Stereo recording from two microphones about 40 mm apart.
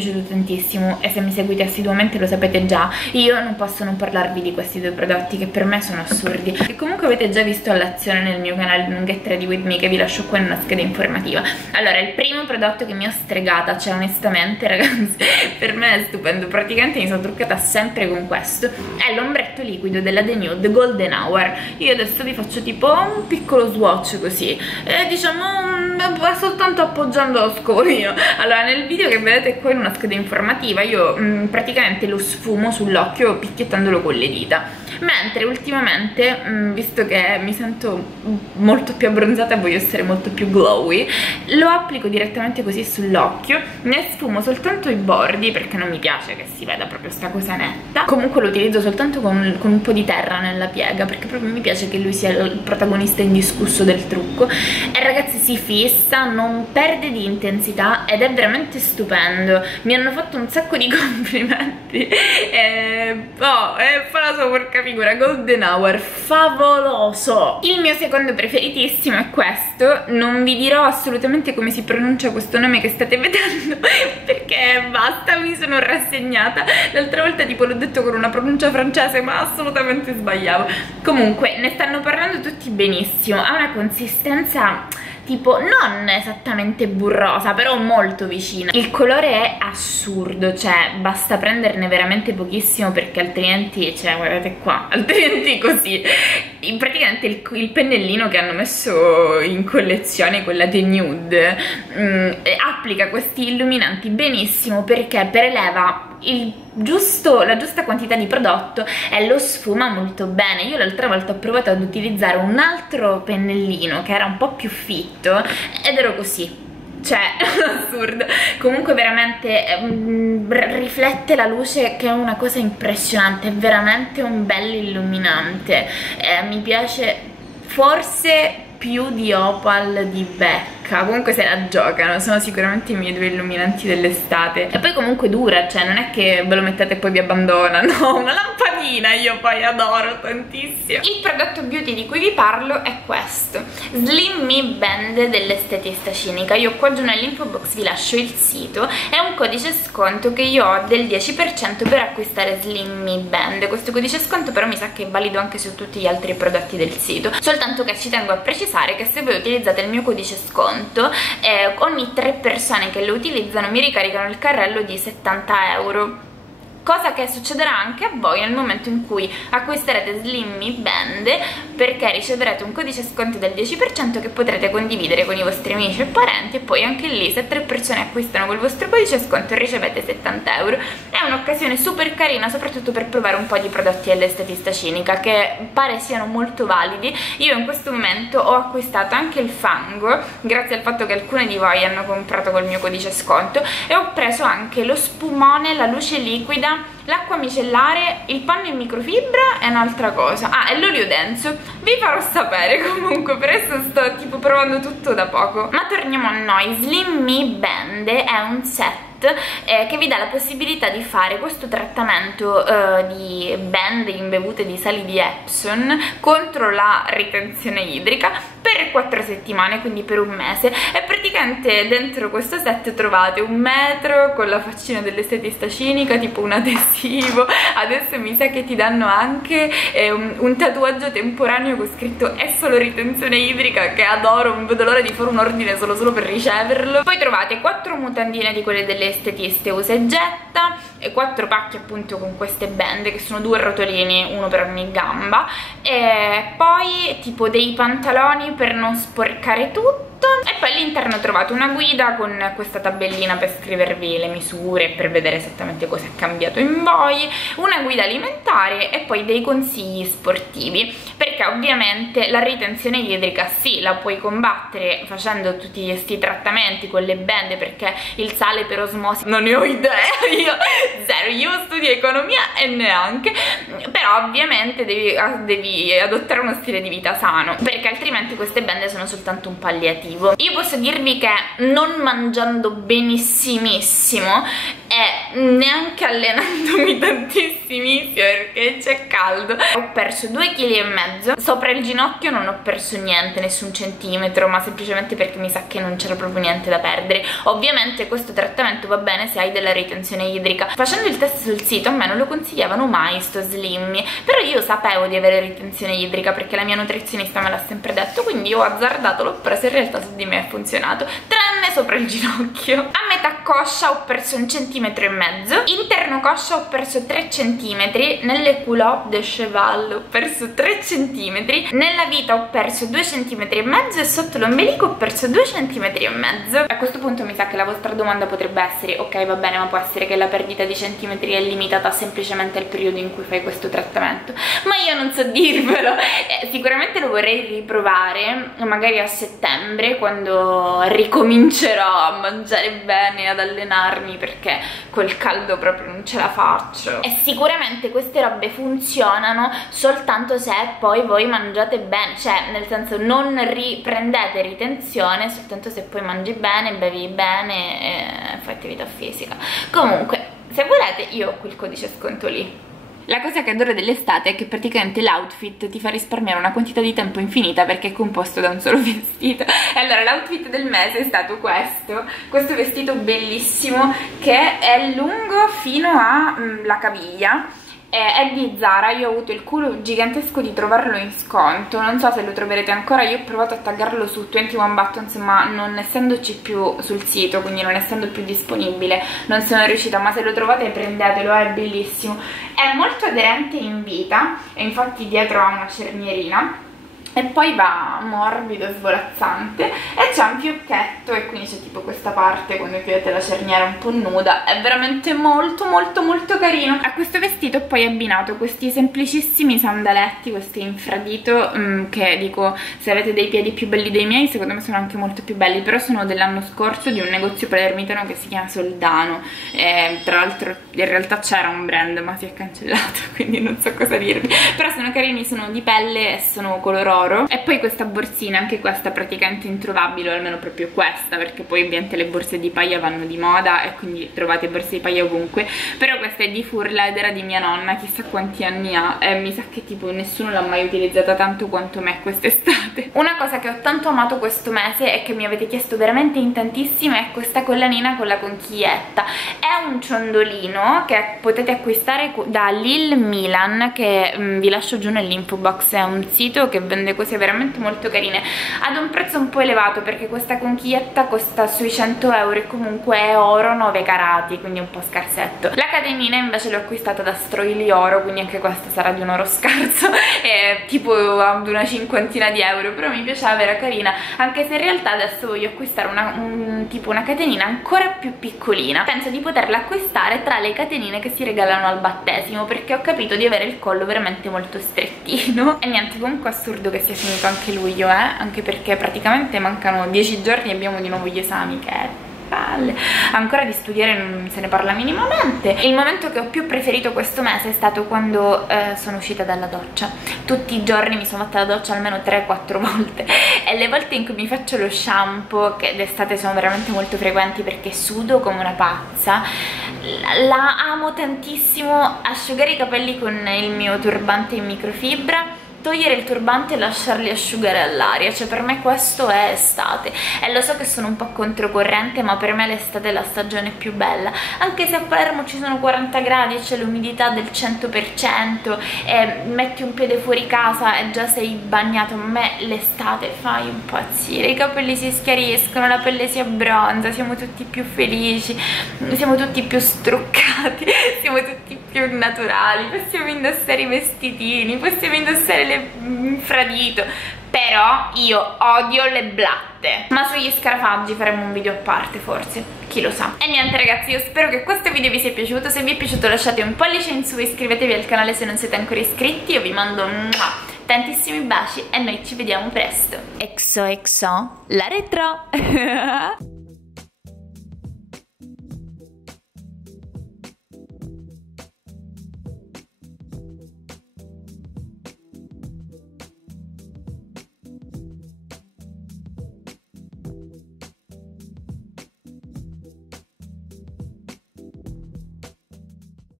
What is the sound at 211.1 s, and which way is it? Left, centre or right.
A woman's voice, centre.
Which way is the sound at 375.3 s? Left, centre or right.
Right.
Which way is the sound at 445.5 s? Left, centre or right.
Centre.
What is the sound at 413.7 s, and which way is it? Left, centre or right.
Speech, centre.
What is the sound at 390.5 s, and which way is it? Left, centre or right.
A woman's voice, centre.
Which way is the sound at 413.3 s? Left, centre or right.
Centre.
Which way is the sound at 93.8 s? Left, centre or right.
Centre.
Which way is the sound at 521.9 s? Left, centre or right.
Centre.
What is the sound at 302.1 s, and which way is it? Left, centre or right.
A woman's voice, left.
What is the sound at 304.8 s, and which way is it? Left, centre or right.
A woman's voice, centre.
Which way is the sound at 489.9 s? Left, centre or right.
Centre.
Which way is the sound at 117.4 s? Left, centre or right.
Centre.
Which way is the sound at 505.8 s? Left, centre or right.
Centre.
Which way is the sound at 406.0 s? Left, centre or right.
Centre.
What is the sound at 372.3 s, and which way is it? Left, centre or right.
A woman's voice, right.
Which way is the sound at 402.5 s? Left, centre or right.
Centre.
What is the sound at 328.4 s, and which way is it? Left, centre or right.
A woman's voice, centre.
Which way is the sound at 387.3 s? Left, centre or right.
Right.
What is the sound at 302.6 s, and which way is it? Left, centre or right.
A woman's voice, centre.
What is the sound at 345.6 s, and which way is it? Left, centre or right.
A woman's voice, centre.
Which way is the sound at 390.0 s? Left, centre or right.
Right.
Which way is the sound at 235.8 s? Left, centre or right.
Left.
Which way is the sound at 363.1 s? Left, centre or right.
Right.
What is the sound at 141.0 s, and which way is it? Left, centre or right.
A woman's voice, centre.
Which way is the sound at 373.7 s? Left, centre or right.
Right.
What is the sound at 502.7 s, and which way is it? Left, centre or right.
Speech, centre.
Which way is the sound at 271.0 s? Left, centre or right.
Centre.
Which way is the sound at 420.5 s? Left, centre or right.
Centre.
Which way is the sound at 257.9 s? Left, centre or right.
Centre.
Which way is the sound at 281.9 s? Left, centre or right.
Centre.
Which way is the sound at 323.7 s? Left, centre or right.
Centre.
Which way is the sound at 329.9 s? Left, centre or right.
Centre.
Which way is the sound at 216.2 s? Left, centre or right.
Centre.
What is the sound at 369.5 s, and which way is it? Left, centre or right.
A woman's voice, right.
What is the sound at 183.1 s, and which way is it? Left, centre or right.
A woman's voice, centre.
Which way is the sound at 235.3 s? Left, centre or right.
Centre.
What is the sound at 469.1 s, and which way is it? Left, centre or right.
A woman's voice, centre.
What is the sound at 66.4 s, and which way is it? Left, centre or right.
A woman's voice, centre.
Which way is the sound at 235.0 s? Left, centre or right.
Left.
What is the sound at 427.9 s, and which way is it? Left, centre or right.
A woman's voice, centre.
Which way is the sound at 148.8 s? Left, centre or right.
Centre.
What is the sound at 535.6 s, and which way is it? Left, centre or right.
A woman's voice, right.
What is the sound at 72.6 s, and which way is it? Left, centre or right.
A woman's voice, right.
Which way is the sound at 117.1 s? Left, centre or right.
Centre.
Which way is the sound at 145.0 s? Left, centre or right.
Centre.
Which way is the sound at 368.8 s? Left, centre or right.
Right.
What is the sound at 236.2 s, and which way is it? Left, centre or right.
A woman's voice, centre.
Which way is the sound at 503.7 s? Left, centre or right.
Centre.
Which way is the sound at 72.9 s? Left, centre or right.
Centre.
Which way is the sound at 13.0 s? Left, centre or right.
Centre.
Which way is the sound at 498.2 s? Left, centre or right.
Centre.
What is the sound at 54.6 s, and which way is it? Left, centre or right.
A woman's voice, centre.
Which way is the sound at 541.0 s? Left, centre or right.
Centre.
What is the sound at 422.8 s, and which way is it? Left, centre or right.
A woman's voice, centre.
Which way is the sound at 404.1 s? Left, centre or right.
Right.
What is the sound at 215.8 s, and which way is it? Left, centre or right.
A woman's voice, centre.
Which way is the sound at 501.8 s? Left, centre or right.
Centre.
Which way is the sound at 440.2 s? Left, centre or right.
Centre.